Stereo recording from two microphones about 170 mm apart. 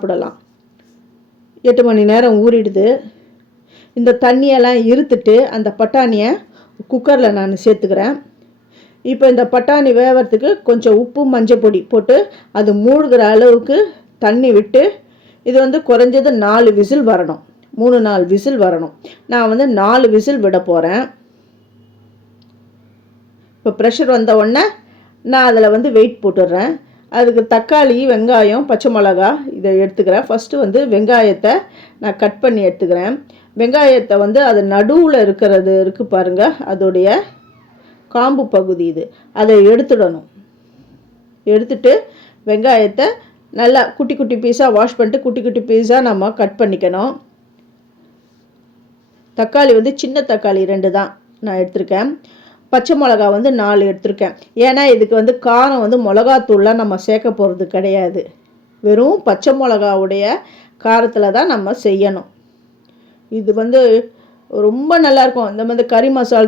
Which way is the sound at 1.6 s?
30° left (ahead or behind).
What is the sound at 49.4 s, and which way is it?
Speech, 30° left (ahead or behind).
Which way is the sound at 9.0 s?
25° left (ahead or behind).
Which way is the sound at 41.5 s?
30° left (ahead or behind).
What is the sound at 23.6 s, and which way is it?
Speech, 30° left (ahead or behind).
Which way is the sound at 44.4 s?
30° left (ahead or behind).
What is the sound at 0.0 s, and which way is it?
Speech, 30° left (ahead or behind).